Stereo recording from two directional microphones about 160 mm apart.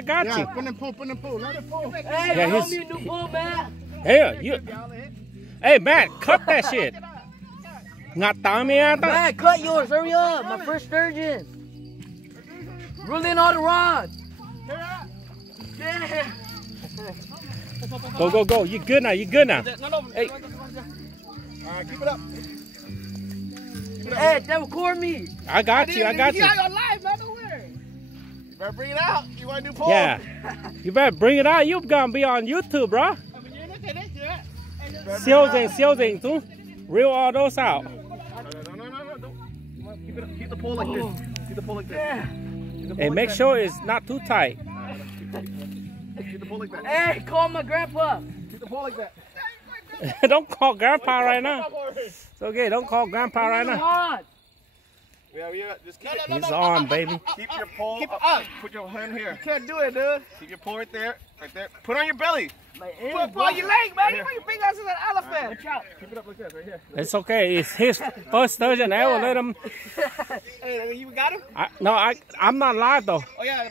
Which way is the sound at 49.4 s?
90° right.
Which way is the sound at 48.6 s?
20° right (ahead or behind).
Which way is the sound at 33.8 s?
45° right (ahead or behind).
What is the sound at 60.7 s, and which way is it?
Speech, 5° right (ahead or behind).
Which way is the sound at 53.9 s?
10° left (ahead or behind).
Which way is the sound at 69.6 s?
10° left (ahead or behind).